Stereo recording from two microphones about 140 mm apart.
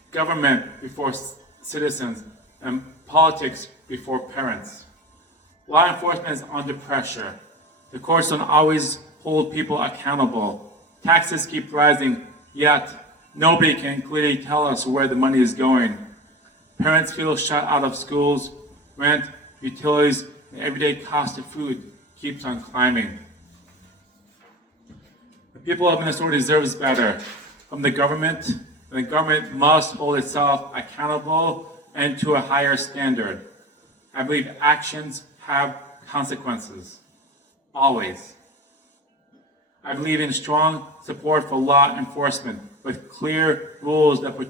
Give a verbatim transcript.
government before citizens, and politics before parents. Law enforcement is under pressure. The courts don't always hold people accountable. Taxes keep rising, yet nobody can clearly tell us where the money is going. Parents feel shut out of schools. Rent, utilities, and everyday cost of food keeps on climbing. The people of Minnesota deserves better from the government, and the government must hold itself accountable and to a higher standard. I believe actions have consequences, always. I believe in strong support for law enforcement with clear rules that protect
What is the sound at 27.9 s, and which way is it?
Speech, 15° left (ahead or behind).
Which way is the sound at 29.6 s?
20° right (ahead or behind).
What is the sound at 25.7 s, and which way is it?
A man's voice, 20° right (ahead or behind).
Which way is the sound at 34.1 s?
20° right (ahead or behind).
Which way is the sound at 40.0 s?
25° right (ahead or behind).